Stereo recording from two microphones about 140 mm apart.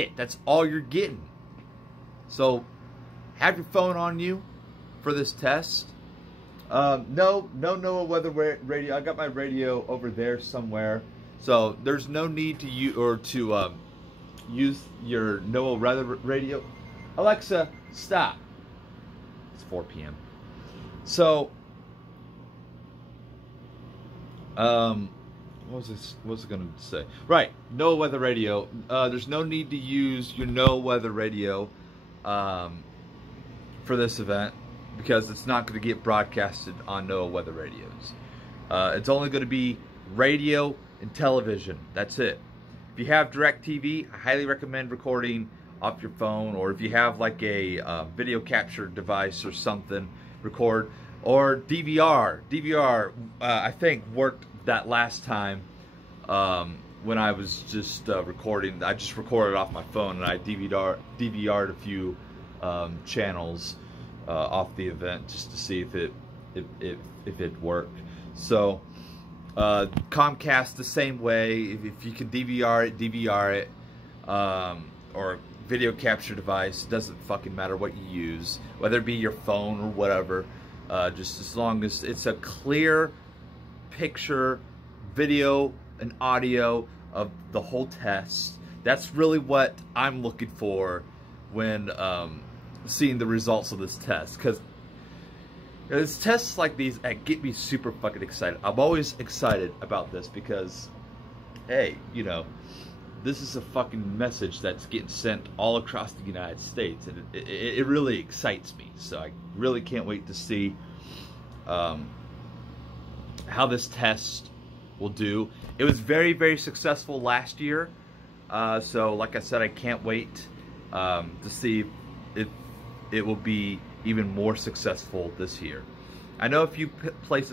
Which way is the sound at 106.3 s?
10° right (ahead or behind).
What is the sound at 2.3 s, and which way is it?
Speech, 10° right (ahead or behind).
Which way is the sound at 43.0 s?
10° right (ahead or behind).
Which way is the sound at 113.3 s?
5° right (ahead or behind).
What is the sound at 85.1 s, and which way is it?
Speech, 5° right (ahead or behind).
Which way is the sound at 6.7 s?
20° right (ahead or behind).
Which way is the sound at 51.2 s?
15° right (ahead or behind).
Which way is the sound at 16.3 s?
5° left (ahead or behind).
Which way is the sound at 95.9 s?
10° right (ahead or behind).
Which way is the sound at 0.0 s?
5° right (ahead or behind).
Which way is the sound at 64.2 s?
5° right (ahead or behind).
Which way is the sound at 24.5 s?
5° right (ahead or behind).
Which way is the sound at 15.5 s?
10° right (ahead or behind).